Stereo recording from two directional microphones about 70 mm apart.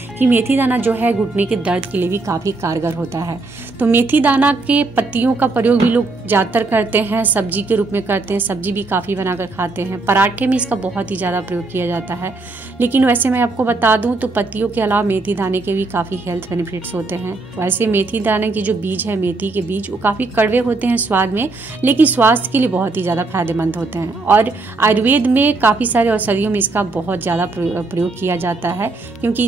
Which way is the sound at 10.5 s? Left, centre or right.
Centre.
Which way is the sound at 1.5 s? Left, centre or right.
Centre.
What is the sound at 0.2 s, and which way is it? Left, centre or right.
A woman's voice, right.